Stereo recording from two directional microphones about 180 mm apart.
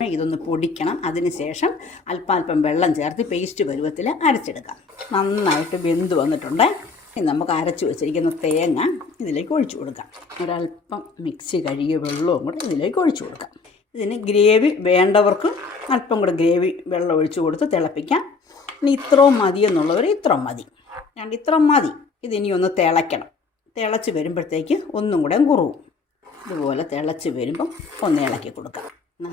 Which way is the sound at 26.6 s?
35° left (ahead or behind).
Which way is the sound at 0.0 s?
35° left (ahead or behind).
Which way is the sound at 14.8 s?
30° left (ahead or behind).